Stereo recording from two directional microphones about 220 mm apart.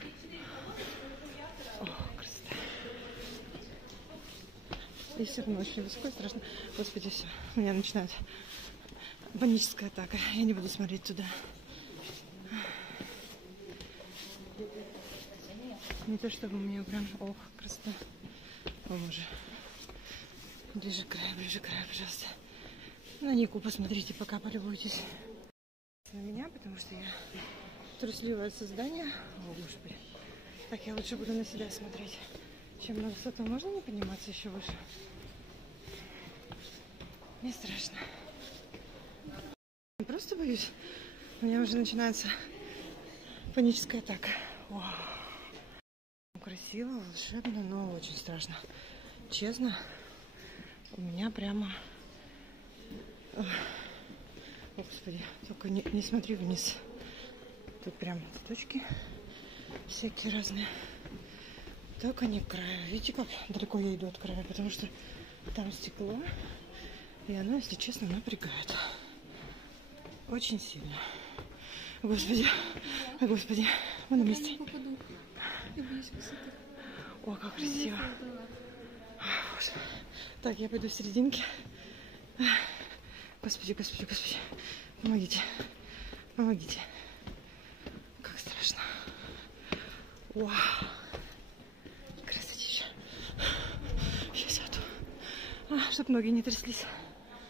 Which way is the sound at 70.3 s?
30° right (ahead or behind).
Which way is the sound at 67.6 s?
40° right (ahead or behind).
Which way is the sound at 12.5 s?
35° right (ahead or behind).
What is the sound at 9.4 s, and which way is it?
Speech, 30° right (ahead or behind).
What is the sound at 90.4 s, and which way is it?
Speech, 35° right (ahead or behind).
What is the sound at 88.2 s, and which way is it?
Whispering, 40° right (ahead or behind).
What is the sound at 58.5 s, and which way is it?
Speech, 10° right (ahead or behind).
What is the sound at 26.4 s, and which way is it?
A woman's voice, 15° right (ahead or behind).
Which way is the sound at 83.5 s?
40° right (ahead or behind).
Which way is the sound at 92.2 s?
15° right (ahead or behind).